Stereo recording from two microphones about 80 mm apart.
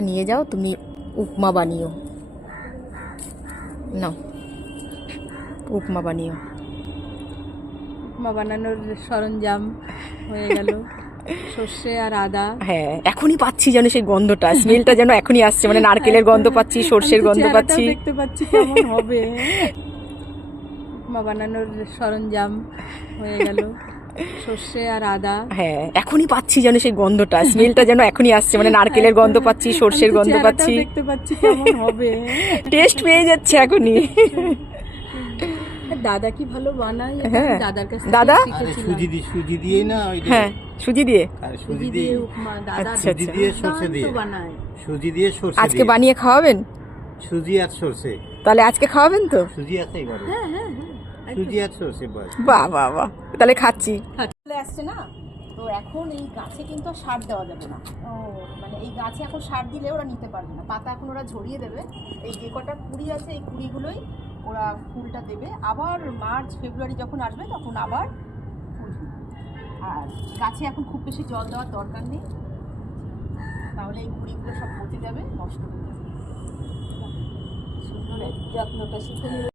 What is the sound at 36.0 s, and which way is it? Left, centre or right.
A woman's voice, left.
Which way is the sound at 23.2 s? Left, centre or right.
Left.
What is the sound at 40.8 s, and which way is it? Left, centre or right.
A woman's voice, centre.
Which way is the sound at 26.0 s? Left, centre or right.
Left.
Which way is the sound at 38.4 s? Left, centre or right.
Left.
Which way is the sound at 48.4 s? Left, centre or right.
Left.